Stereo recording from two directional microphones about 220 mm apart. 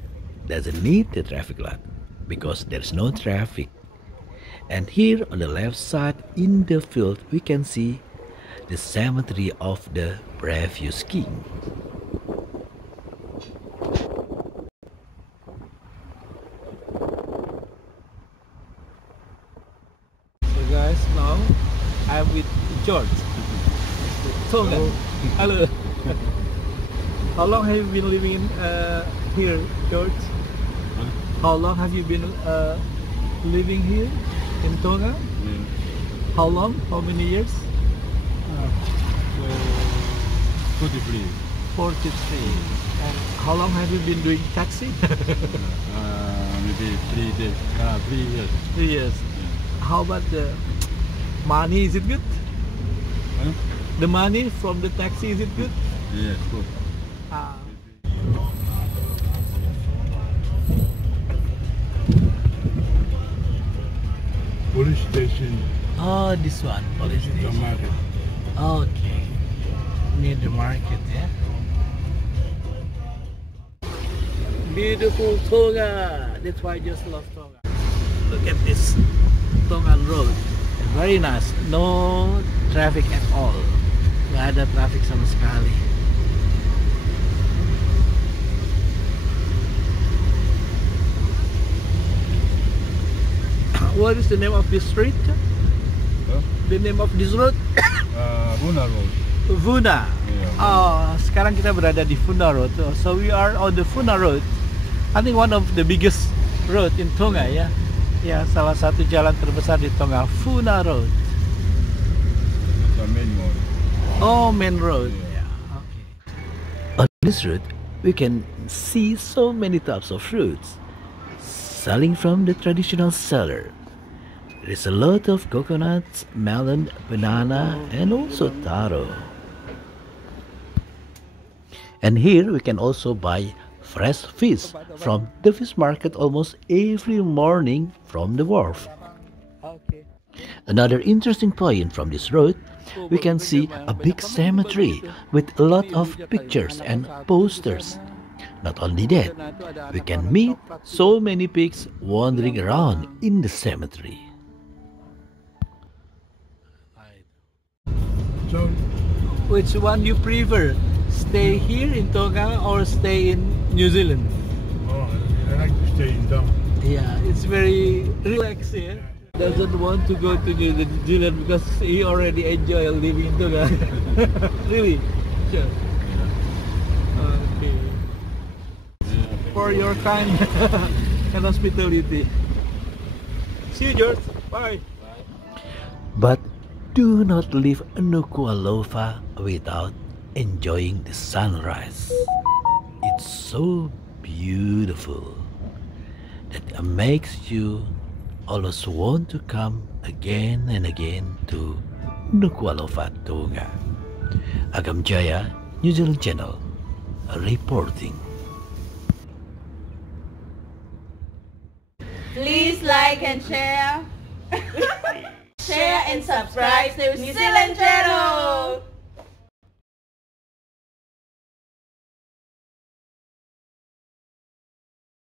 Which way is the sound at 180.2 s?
20° right (ahead or behind).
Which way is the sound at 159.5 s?
10° left (ahead or behind).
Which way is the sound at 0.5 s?
Centre (ahead or behind).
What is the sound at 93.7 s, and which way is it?
Speech, centre (ahead or behind).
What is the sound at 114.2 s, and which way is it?
Speech, centre (ahead or behind).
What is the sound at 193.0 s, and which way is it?
Music, centre (ahead or behind).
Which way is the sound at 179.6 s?
15° right (ahead or behind).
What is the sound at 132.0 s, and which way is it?
Speech, centre (ahead or behind).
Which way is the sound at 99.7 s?
5° left (ahead or behind).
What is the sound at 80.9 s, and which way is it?
Speech, centre (ahead or behind).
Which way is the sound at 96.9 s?
5° left (ahead or behind).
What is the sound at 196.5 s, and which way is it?
Speech, centre (ahead or behind).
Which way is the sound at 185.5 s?
5° left (ahead or behind).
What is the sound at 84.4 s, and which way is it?
Speech, 5° right (ahead or behind).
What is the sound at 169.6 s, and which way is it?
Speech, 20° right (ahead or behind).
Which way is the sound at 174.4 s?
25° right (ahead or behind).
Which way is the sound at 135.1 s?
Centre (ahead or behind).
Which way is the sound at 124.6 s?
10° right (ahead or behind).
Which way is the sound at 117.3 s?
5° right (ahead or behind).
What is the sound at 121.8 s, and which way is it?
Speech, 10° right (ahead or behind).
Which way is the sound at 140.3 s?
Centre (ahead or behind).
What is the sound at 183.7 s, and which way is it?
Speech, 15° right (ahead or behind).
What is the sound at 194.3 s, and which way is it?
Speech, 5° right (ahead or behind).